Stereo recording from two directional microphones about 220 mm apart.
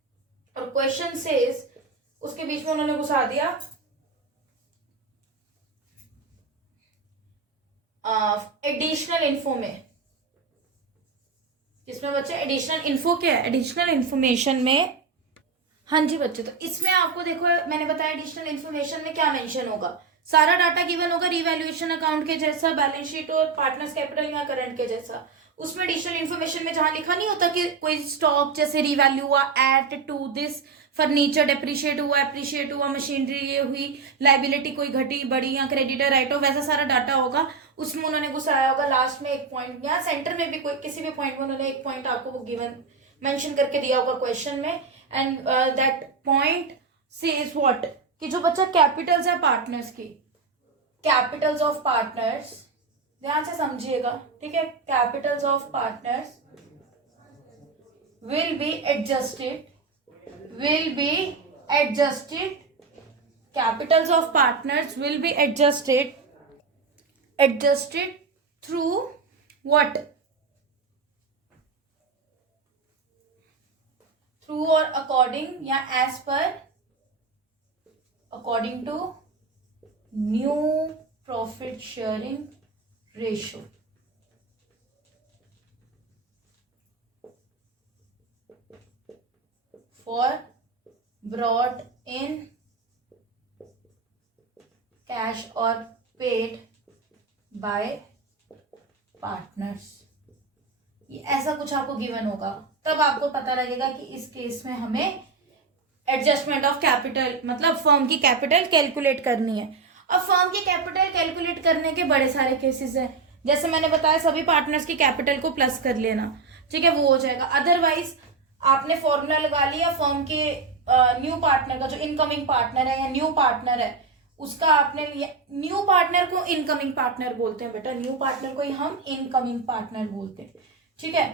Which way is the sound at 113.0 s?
50° right (ahead or behind).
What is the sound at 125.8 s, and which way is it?
A woman's voice, 30° right (ahead or behind).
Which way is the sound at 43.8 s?
35° right (ahead or behind).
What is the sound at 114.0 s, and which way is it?
A woman's voice, 30° right (ahead or behind).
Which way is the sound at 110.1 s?
45° right (ahead or behind).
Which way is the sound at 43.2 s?
35° right (ahead or behind).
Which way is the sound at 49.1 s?
50° right (ahead or behind).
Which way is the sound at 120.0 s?
30° right (ahead or behind).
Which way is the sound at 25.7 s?
35° right (ahead or behind).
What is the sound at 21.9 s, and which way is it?
A woman's voice, 45° right (ahead or behind).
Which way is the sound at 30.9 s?
45° right (ahead or behind).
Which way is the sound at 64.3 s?
50° right (ahead or behind).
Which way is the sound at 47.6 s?
40° right (ahead or behind).